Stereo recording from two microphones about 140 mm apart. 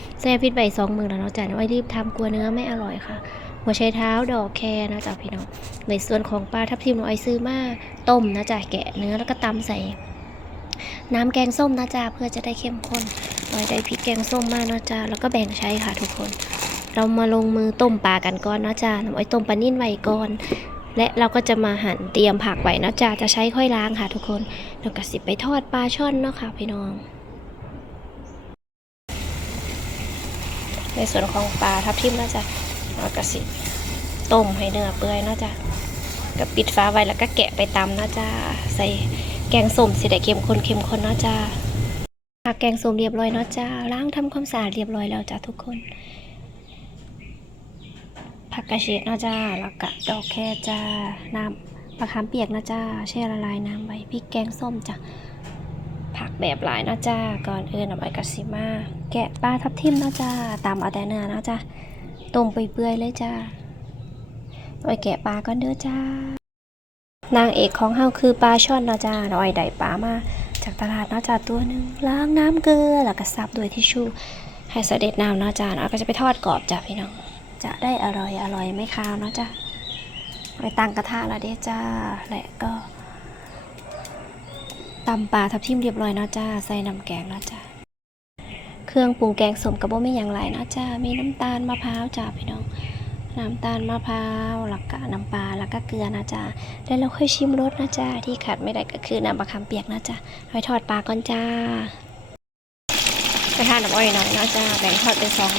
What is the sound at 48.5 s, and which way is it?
Speech, 5° right (ahead or behind).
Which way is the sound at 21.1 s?
5° right (ahead or behind).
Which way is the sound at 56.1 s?
Centre (ahead or behind).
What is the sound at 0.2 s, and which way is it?
A woman's voice, centre (ahead or behind).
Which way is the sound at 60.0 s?
10° left (ahead or behind).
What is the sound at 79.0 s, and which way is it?
Speech, 5° left (ahead or behind).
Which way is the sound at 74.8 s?
5° right (ahead or behind).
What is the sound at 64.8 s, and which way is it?
Speech, centre (ahead or behind).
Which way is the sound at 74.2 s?
5° left (ahead or behind).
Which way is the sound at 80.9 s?
25° right (ahead or behind).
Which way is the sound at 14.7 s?
10° right (ahead or behind).